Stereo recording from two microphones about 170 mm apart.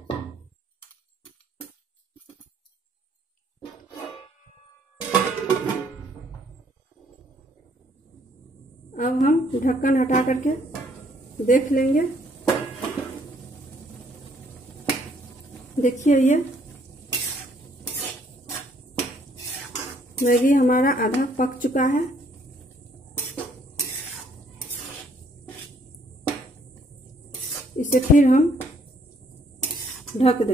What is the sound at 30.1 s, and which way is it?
Speech, 35° left (ahead or behind).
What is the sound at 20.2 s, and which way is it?
Speech, 55° left (ahead or behind).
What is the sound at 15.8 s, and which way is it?
Speech, 45° left (ahead or behind).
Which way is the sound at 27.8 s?
50° left (ahead or behind).